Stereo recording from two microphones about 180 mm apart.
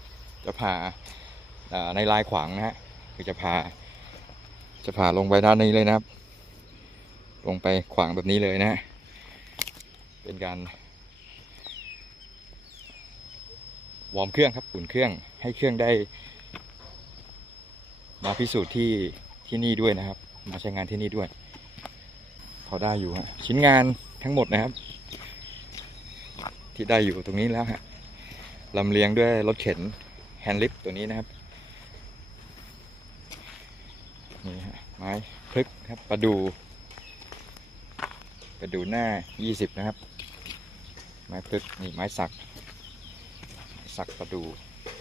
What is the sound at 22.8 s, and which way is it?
Speech, 35° right (ahead or behind).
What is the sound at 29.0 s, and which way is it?
Speech, 15° right (ahead or behind).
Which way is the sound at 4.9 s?
5° right (ahead or behind).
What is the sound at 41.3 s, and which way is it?
Speech, 20° right (ahead or behind).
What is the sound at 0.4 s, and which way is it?
Speech, 20° right (ahead or behind).